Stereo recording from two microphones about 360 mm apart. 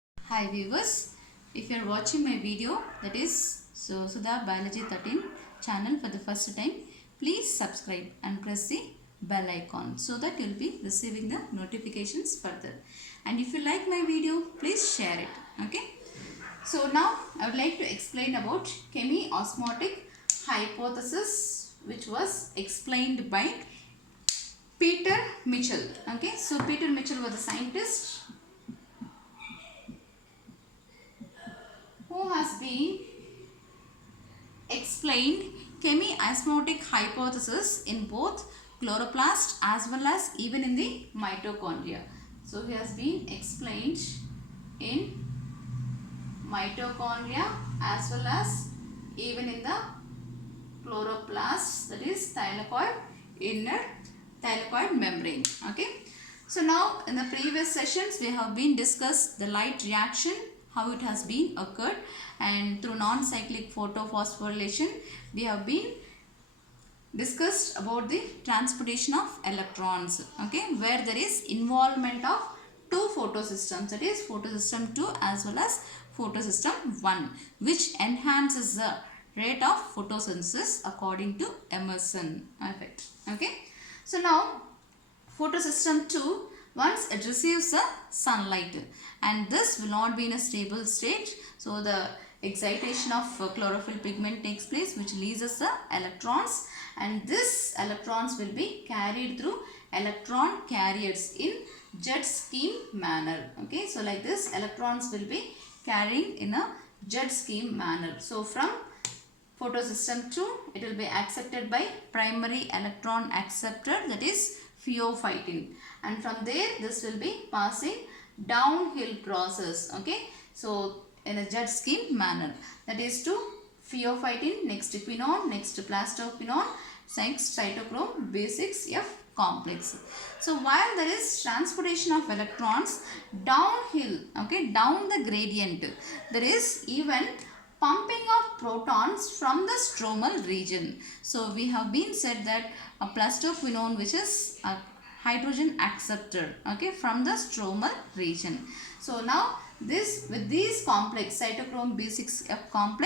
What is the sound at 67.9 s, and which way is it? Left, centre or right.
A woman's voice, centre.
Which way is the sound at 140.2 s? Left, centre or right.
Centre.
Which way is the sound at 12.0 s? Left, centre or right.
Centre.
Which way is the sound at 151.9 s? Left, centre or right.
Centre.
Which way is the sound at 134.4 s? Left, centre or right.
Centre.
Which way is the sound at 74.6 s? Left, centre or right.
Centre.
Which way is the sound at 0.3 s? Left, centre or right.
Centre.